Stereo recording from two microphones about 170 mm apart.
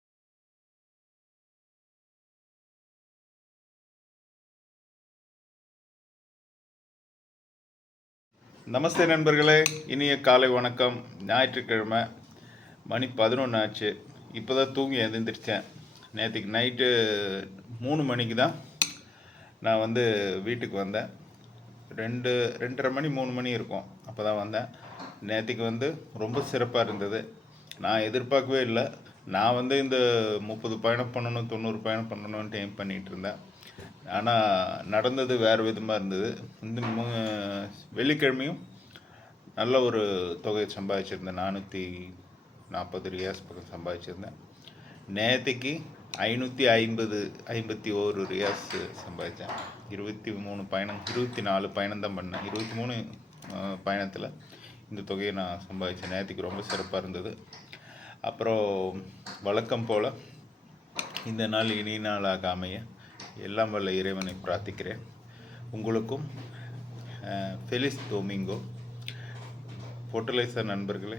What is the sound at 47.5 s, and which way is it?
Speech, 5° right (ahead or behind).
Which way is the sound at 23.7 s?
5° right (ahead or behind).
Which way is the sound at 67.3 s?
Centre (ahead or behind).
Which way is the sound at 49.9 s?
5° right (ahead or behind).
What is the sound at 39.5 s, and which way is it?
A man's voice, 5° right (ahead or behind).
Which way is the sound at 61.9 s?
5° right (ahead or behind).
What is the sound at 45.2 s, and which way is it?
A man's voice, 5° right (ahead or behind).